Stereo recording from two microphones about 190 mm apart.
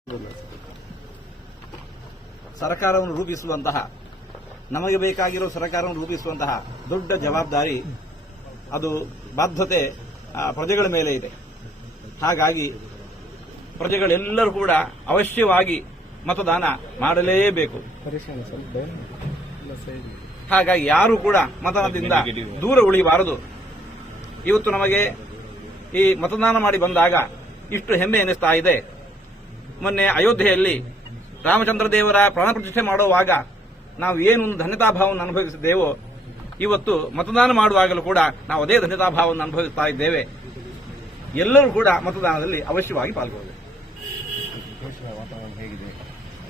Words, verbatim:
ಸರ್ಕಾರವನ್ನು ರೂಪಿಸುವಂತಹ ನಮಗೆ ಬೇಕಾಗಿರೋ ಸರ್ಕಾರವನ್ನು ರೂಪಿಸುವಂತಹ ದೊಡ್ಡ ಜವಾಬ್ದಾರಿ, ಅದು ಬಾಧ್ಯತೆ ಪ್ರಜೆಗಳ ಮೇಲೆ ಇದೆ. ಹಾಗಾಗಿ ಪ್ರಜೆಗಳೆಲ್ಲರೂ ಕೂಡ ಅವಶ್ಯವಾಗಿ ಮತದಾನ ಮಾಡಲೇಬೇಕು. ಹಾಗಾಗಿ ಯಾರು ಕೂಡ ಮತದಾನದಿಂದ ದೂರ ಉಳಿಯಬಾರದು. ಇವತ್ತು ನಮಗೆ ಈ ಮತದಾನ ಮಾಡಿ ಬಂದಾಗ ಇಷ್ಟು ಹೆಮ್ಮೆ ಎನಿಸ್ತಾ ಇದೆ. ಮೊನ್ನೆ ಅಯೋಧ್ಯೆಯಲ್ಲಿ ರಾಮಚಂದ್ರ ದೇವರ ಪ್ರಾಣ ಪ್ರತಿಷ್ಠೆ ಮಾಡುವಾಗ ನಾವು ಏನು ಧನ್ಯತಾಭಾವವನ್ನು ಅನುಭವಿಸಿದ್ದೇವೋ, ಇವತ್ತು ಮತದಾನ ಮಾಡುವಾಗಲೂ ಕೂಡ ನಾವು ಅದೇ ಧನ್ಯತಾಭಾವವನ್ನು ಅನುಭವಿಸ್ತಾ ಇದ್ದೇವೆ. ಎಲ್ಲರೂ ಕೂಡ ಮತದಾನದಲ್ಲಿ ಅವಶ್ಯವಾಗಿ ಪಾಲ್ಗೊಳ್ಳಬೇಕು.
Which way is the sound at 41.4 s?
5° left (ahead or behind).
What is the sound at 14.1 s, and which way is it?
A man's voice, 10° left (ahead or behind).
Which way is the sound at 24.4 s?
10° left (ahead or behind).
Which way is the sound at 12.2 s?
15° left (ahead or behind).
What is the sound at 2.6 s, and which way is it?
A man's voice, 15° left (ahead or behind).